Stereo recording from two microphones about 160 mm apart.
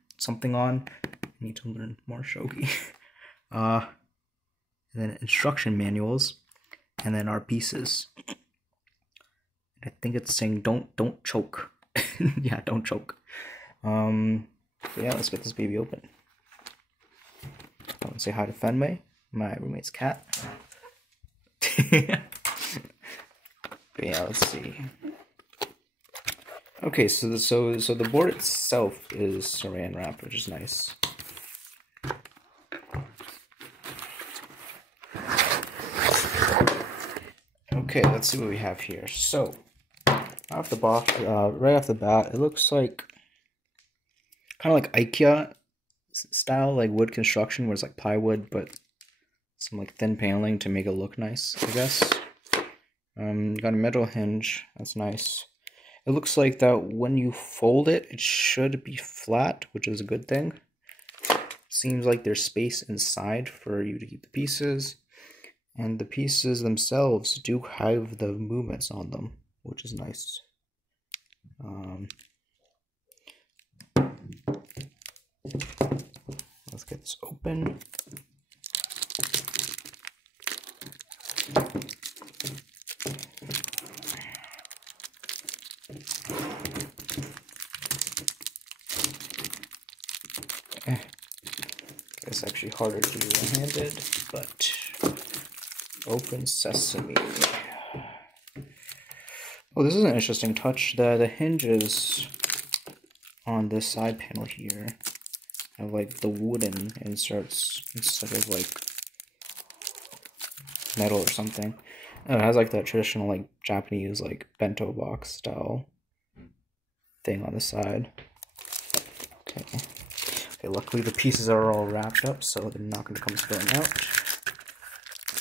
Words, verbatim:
something on. I need to learn more shogi. uh, and then instruction manuals, and then our pieces. I think it's saying don't don't choke. Yeah, don't choke. Um, yeah, let's get this baby open. I want to say hi to Fenway, my roommate's cat. But yeah, let's see. Okay, so the, so so the board itself is saran wrap, which is nice. Okay, let's see what we have here. So off the box, uh, right off the bat, it looks like kind of like IKEA style, like wood construction, where it's like plywood, but some like thin paneling to make it look nice, I guess. Um, got a metal hinge. That's nice. It looks like that when you fold it, it should be flat, which is a good thing. Seems like there's space inside for you to keep the pieces. And the pieces themselves do have the movements on them, which is nice. Um, let's get this open. Eh. It's actually harder to do one-handed, but open sesame. Oh, this is an interesting touch. The the hinges on this side panel here have like the wooden inserts instead of like metal or something. And it has like that traditional like Japanese like bento box style thing on the side. Okay. Okay, luckily the pieces are all wrapped up, so they're not going to come spilling out.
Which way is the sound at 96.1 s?
Centre (ahead or behind).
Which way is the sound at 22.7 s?
5° left (ahead or behind).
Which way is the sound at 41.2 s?
20° left (ahead or behind).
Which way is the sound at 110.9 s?
Centre (ahead or behind).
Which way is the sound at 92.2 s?
Centre (ahead or behind).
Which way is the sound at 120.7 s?
15° left (ahead or behind).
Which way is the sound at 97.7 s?
35° left (ahead or behind).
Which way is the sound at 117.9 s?
15° left (ahead or behind).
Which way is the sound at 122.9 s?
Centre (ahead or behind).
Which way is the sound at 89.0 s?
5° left (ahead or behind).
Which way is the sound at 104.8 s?
15° left (ahead or behind).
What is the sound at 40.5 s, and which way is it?
Speech, 10° left (ahead or behind).